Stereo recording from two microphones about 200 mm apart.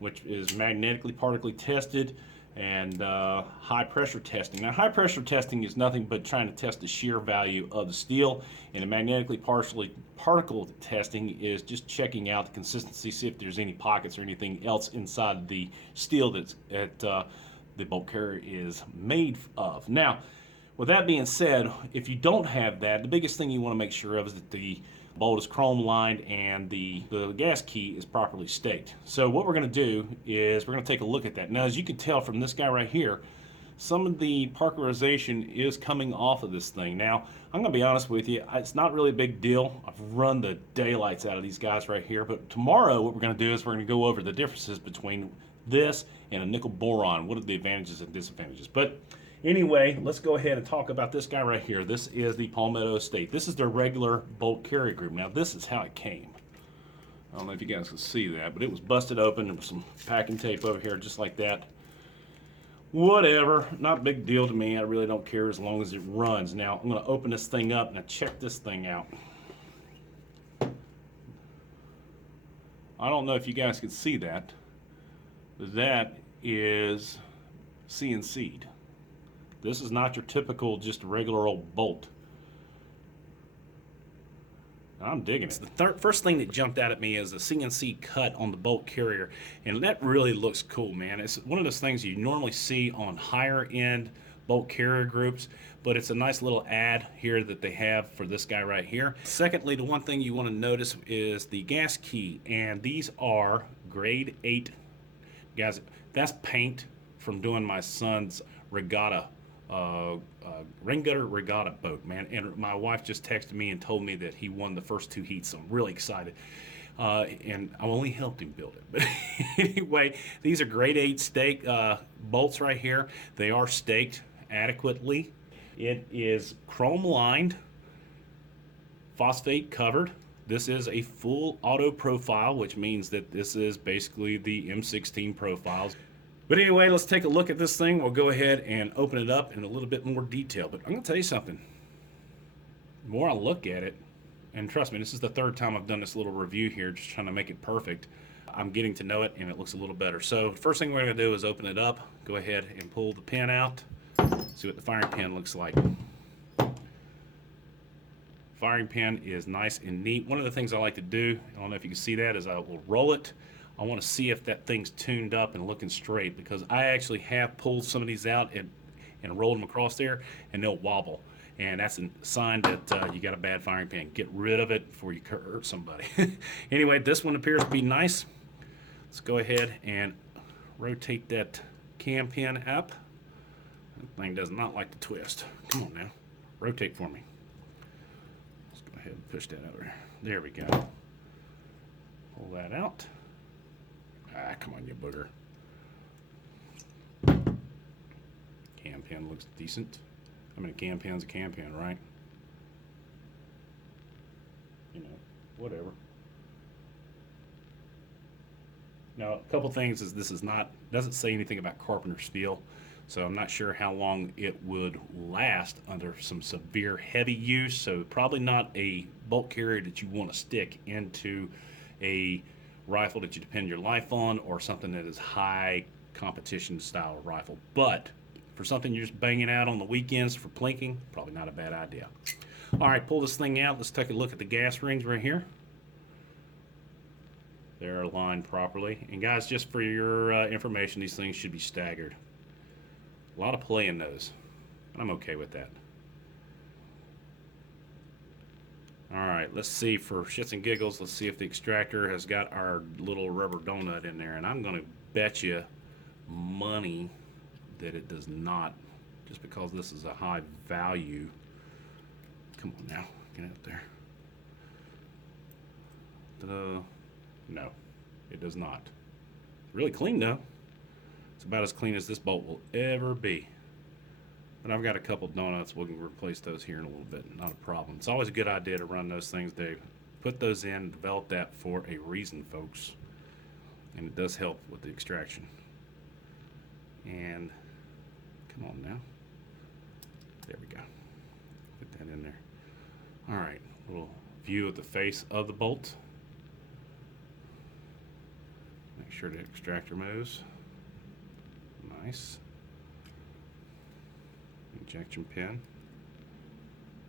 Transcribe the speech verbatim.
which is magnetically partically tested, and uh, high pressure testing. Now, high pressure testing is nothing but trying to test the shear value of the steel, and the magnetically partially particle testing is just checking out the consistency, see if there's any pockets or anything else inside the steel that's at uh, the bolt carrier is made of. Now, with that being said, if you don't have that, the biggest thing you want to make sure of is that the bolt is chrome lined and the, the gas key is properly staked. So what we're going to do is we're going to take a look at that. Now, as you can tell from this guy right here, some of the parkerization is coming off of this thing. Now, I'm going to be honest with you, it's not really a big deal. I've run the daylights out of these guys right here, but tomorrow what we're going to do is we're going to go over the differences between this and a nickel boron. What are the advantages and disadvantages? But anyway, let's go ahead and talk about this guy right here. This is the Palmetto Estate. This is their regular bolt carrier group. Now, this is how it came. I don't know if you guys can see that, but it was busted open. There was some packing tape over here just like that. Whatever, not a big deal to me. I really don't care as long as it runs. Now, I'm going to open this thing up. Now, check this thing out. I don't know if you guys can see that, but that is C N C'd. This is not your typical, just regular old bolt. I'm digging it. The third, first thing that jumped out at me is the C N C cut on the bolt carrier, and that really looks cool, man. It's one of those things you normally see on higher end bolt carrier groups, but it's a nice little add here that they have for this guy right here. Secondly, the one thing you want to notice is the gas key, and these are grade eight. Guys, that's paint from doing my son's regatta Uh, uh, ring gutter regatta boat, man. And my wife just texted me and told me that he won the first two heats, so I'm really excited. Uh, and I only helped him build it. But anyway, these are grade eight stake uh, bolts right here. They are staked adequately. It is chrome lined, phosphate covered. This is a full auto profile, which means that this is basically the M sixteen profiles. But anyway, let's take a look at this thing. We'll go ahead and open it up in a little bit more detail. But I'm going to tell you something. The more I look at it, and trust me, this is the third time I've done this little review here, just trying to make it perfect. I'm getting to know it, and it looks a little better. So first thing we're going to do is open it up. Go ahead and pull the pin out. See what the firing pin looks like. Firing pin is nice and neat. One of the things I like to do, I don't know if you can see that, is I will roll it. I want to see if that thing's tuned up and looking straight, because I actually have pulled some of these out and, and rolled them across there, and they'll wobble. And that's a sign that uh, you got a bad firing pin. Get rid of it before you hurt somebody. Anyway, this one appears to be nice. Let's go ahead and rotate that cam pin up. That thing does not like to twist. Come on now, rotate for me. Let's go ahead and push that out there. There we go. Pull that out. Ah, come on, you booger. Cam pin looks decent. I mean, a cam pin's a cam pin, right? You know, whatever. Now, a couple things is this is not, doesn't say anything about carpenter steel, so I'm not sure how long it would last under some severe heavy use, so probably not a bolt carrier that you want to stick into a rifle that you depend your life on, or something that is high competition style rifle. But for something you're just banging out on the weekends for plinking, probably not a bad idea. All right, pull this thing out. Let's take a look at the gas rings right here. They're aligned properly. And guys, just for your uh, information, these things should be staggered. A lot of play in those. I'm okay with that. All right, let's see, for shits and giggles, let's see if the extractor has got our little rubber donut in there. And I'm going to bet you money that it does not, just because this is a high value. Come on now, get out there. Ta-da. No, it does not. Really clean though. It's about as clean as this bolt will ever be. But I've got a couple donuts. We can replace those here in a little bit. Not a problem. It's always a good idea to run those things. They put those in, develop that for a reason, folks. And it does help with the extraction. And come on now. There we go. Put that in there. All right. Little view of the face of the bolt. Make sure the extractor moves. Nice. Injection pin.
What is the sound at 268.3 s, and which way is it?
Speech, 50° right (ahead or behind).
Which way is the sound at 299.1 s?
55° right (ahead or behind).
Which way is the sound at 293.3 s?
55° right (ahead or behind).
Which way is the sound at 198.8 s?
50° right (ahead or behind).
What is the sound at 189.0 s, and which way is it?
Speech, 55° right (ahead or behind).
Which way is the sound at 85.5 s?
55° right (ahead or behind).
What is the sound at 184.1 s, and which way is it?
Speech, 55° right (ahead or behind).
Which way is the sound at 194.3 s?
55° right (ahead or behind).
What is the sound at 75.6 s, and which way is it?
Speech, 30° right (ahead or behind).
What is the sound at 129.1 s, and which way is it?
Speech, 45° right (ahead or behind).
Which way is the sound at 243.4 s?
50° right (ahead or behind).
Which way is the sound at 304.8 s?
55° right (ahead or behind).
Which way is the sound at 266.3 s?
55° right (ahead or behind).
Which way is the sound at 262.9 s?
55° right (ahead or behind).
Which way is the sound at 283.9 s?
55° right (ahead or behind).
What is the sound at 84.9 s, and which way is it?
Speech, 30° right (ahead or behind).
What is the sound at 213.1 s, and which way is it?
Speech, 55° right (ahead or behind).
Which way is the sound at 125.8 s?
35° right (ahead or behind).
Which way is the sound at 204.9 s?
35° right (ahead or behind).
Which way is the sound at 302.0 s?
55° right (ahead or behind).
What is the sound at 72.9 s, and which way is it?
Speech, 30° right (ahead or behind).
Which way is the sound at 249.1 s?
55° right (ahead or behind).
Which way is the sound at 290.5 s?
55° right (ahead or behind).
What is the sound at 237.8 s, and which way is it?
Speech, 45° right (ahead or behind).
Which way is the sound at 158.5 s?
45° right (ahead or behind).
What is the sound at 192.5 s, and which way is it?
Speech, 50° right (ahead or behind).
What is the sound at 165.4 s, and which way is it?
Speech, 50° right (ahead or behind).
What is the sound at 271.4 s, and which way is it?
Speech, 55° right (ahead or behind).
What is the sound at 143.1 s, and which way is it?
Speech, 45° right (ahead or behind).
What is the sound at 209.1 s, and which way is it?
Speech, 35° right (ahead or behind).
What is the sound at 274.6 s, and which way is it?
Speech, 55° right (ahead or behind).